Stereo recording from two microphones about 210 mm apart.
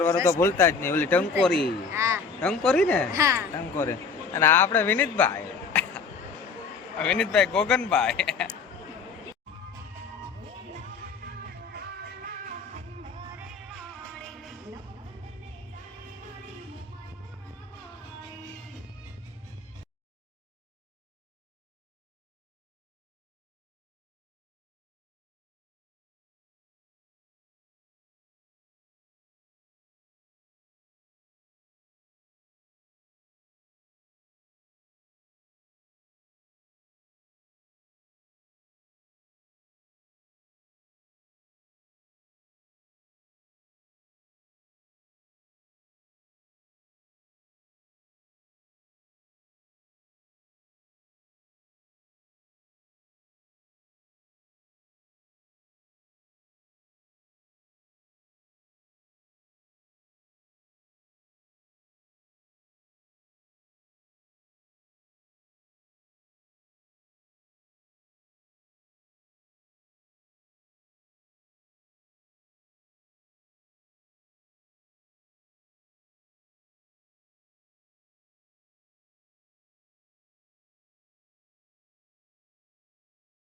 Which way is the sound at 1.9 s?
10° right (ahead or behind).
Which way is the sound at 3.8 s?
10° left (ahead or behind).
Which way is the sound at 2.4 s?
5° left (ahead or behind).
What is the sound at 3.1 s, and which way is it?
A woman's voice, 15° right (ahead or behind).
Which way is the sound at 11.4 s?
50° right (ahead or behind).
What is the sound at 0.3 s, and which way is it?
A man's voice, 10° left (ahead or behind).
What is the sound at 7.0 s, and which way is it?
A man's voice, 5° left (ahead or behind).